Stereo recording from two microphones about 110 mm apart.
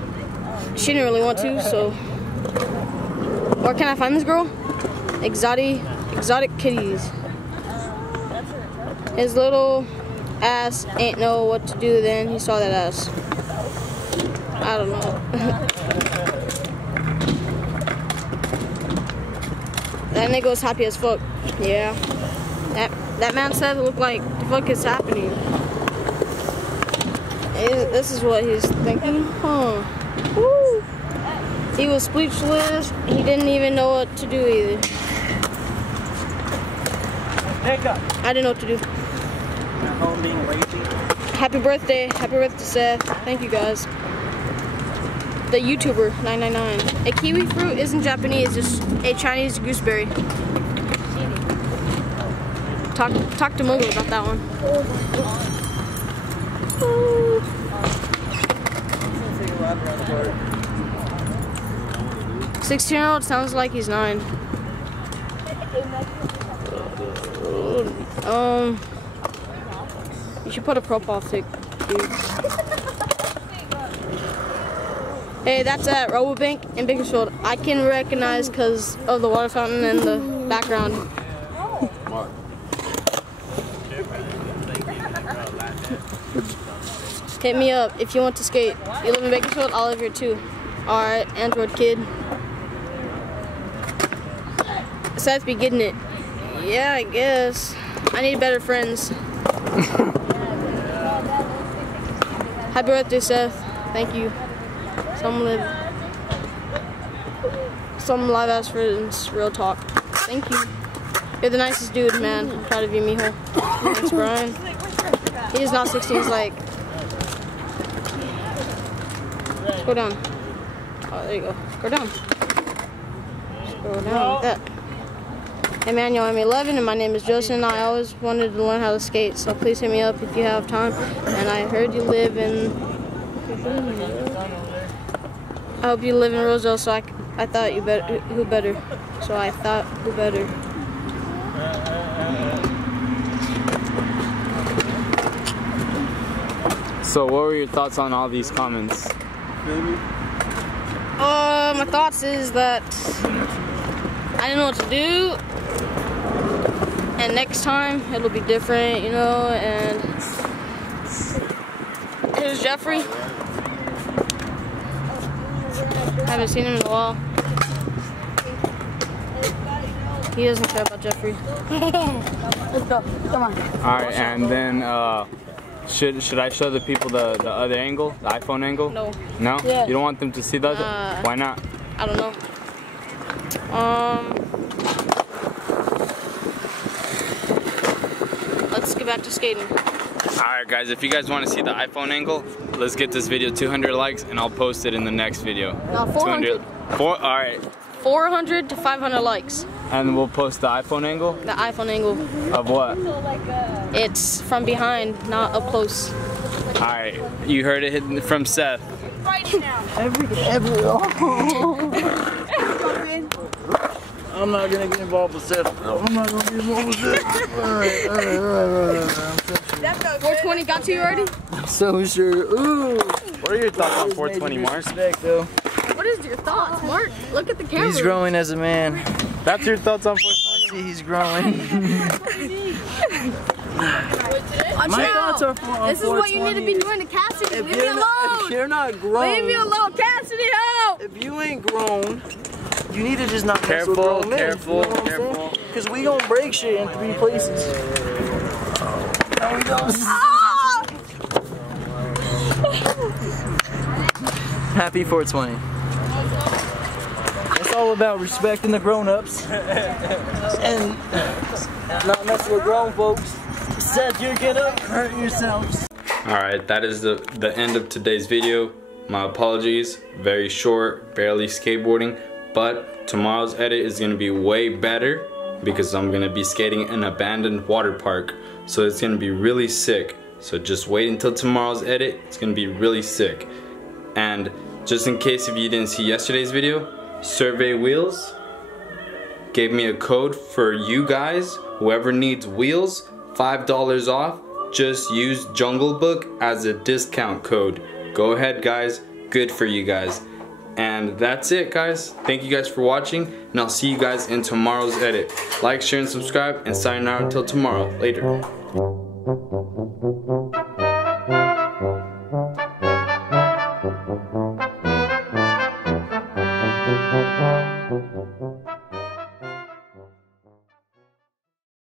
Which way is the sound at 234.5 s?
25° right (ahead or behind).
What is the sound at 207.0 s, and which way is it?
Speech, 5° left (ahead or behind).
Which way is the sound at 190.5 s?
20° left (ahead or behind).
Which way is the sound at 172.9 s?
45° left (ahead or behind).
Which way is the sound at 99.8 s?
10° left (ahead or behind).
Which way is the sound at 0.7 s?
Centre (ahead or behind).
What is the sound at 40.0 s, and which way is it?
Speech, 35° right (ahead or behind).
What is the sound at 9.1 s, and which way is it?
Speech, 5° left (ahead or behind).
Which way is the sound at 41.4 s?
5° right (ahead or behind).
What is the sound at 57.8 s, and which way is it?
Basketball bounce, 45° right (ahead or behind).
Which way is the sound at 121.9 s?
45° right (ahead or behind).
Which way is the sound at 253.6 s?
Centre (ahead or behind).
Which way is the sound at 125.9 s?
5° left (ahead or behind).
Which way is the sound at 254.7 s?
15° left (ahead or behind).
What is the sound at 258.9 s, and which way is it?
Speech, 25° left (ahead or behind).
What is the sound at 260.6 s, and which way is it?
Speech, 10° left (ahead or behind).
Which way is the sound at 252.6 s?
60° right (ahead or behind).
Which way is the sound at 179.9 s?
20° left (ahead or behind).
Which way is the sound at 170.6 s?
35° left (ahead or behind).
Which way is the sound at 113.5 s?
15° left (ahead or behind).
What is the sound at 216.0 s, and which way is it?
Speech, 35° right (ahead or behind).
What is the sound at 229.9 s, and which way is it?
Speech, 15° left (ahead or behind).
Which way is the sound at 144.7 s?
45° right (ahead or behind).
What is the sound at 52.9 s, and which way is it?
Speech, centre (ahead or behind).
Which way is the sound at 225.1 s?
45° right (ahead or behind).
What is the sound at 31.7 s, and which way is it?
Speech, 5° left (ahead or behind).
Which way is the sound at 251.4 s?
30° right (ahead or behind).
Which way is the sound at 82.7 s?
55° right (ahead or behind).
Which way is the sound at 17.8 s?
45° right (ahead or behind).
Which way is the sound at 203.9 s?
Centre (ahead or behind).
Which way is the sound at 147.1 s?
25° left (ahead or behind).